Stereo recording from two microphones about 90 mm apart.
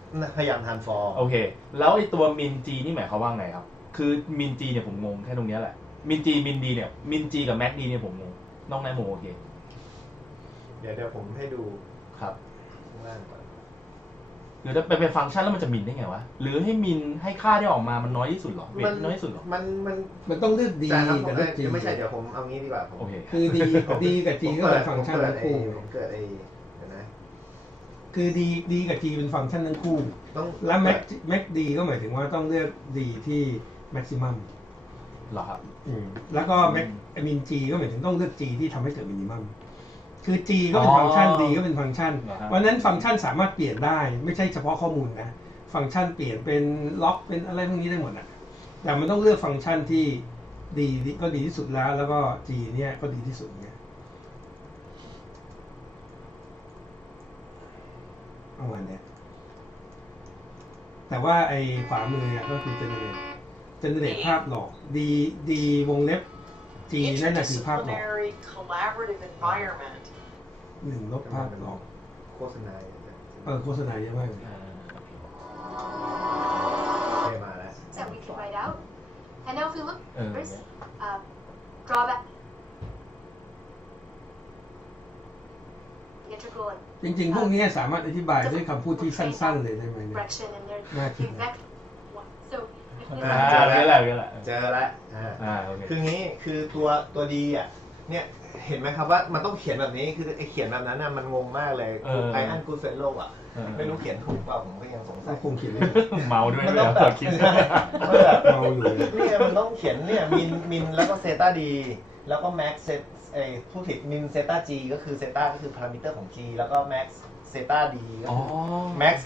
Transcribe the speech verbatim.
พยายามทานฟอร์โอเคแล้วไอ้ตัวมินจีนี่หมายความว่าไงครับคือมินจีเนี่ยผมงงแค่ตรงนี้แหละมินจีมินดีเนี่ยมินจีกับแม็กดีเนี่ยผมงงน้องนายโมโอเคเดี๋ยวเดี๋ยวผมให้ดูครับข้างล่างก่อนหรือถ้าไปเป็นฟังก์ชันแล้วมันจะมินได้ไงวะหรือให้มินให้ค่าที่ออกมามันน้อยที่สุดหรอมันน้อยที่สุดหรอมันมันมันต้องเลือกดีกับเลือกจีไม่ใช่เดี๋ยวผมเอางี้ดีกว่าโอเคคือดีดีกับจีก็เป็นฟังก์ชันทั้งคู่ผมเกิดไอ้นะคือดีดีกับจีเป็นฟังก์ชันทั้งคู่แล้วแม็กแม็กดีก็หมายถึงว่าต้องเลือกดีที่แม็กซิมัมหรอครับอืมแล้วก็แม็กมินจีก็หมายถึงต้องเลือกจีที่ทำให้เกิดมินิมัมคือ G ก็เป็นฟังก์ชัน D ก็เป็นฟังก์ชันเพราะนั้นฟังก์ชันสามารถเปลี่ยนได้ไม่ใช่เฉพาะข้อมูลนะฟังก์ชันเปลี่ยนเป็นล็อกเป็นอะไรพวกนี้ได้หมดอ่ะแต่มันต้องเลือกฟังก์ชันที่ D ก็ดีที่สุดแล้วแล้วก็ G เนี่ยก็ดีที่สุดเนี่ยเอาวันเนี้ยแต่ว่าไอ้ขวามือเนี่ยก็คือ generate generate ภาพหลอก D D วงเล็บG นั่นน่ะคือภาพหลอกหนึ่งลบภาพหลอกโฆษณาเออโฆษณาเยอะมากเลยมาแล้ว So we can write out and now if we look first uh, drawback จริงๆพวกนี้สามารถอธิบายด้วยคำพูดที่สั้นๆเลยได้ไหมเนี่ยน่าคิดนะอ่าเจอแล้วเจอแล้วอ่าคืองี้คือตัวตัวดีอ่ะเนี่ยเห็นไหมครับว่ามันต้องเขียนแบบนี้คือไอเขียนแบบนั้นน่ะมันงงมากเลยไออันกูเซโลอ่ะไม่รู้เขียนถูกเปล่าผมก็ยังสงสัยคงเขียนเมาด้วยมันต้องแบบคิดแบบเมาอยู่เนี่ยมันต้องเขียนเนี่ยมินมินแล้วก็เซต้าดีแล้วก็แม็กเซตไอผู้ผิดมินเซต้าจีก็คือเซต้าก็คือพารามิเตอร์ของ G แล้วก็แม็กเซต้าดีก็คือแม็ก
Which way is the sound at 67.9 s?
10° right (ahead or behind).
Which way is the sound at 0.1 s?
25° right (ahead or behind).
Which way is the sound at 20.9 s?
20° right (ahead or behind).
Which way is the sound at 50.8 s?
40° left (ahead or behind).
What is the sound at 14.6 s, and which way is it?
A man's voice, 20° left (ahead or behind).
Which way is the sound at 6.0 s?
20° left (ahead or behind).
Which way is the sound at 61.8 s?
10° right (ahead or behind).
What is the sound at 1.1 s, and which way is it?
Speech, 15° left (ahead or behind).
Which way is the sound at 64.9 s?
45° left (ahead or behind).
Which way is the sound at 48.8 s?
40° left (ahead or behind).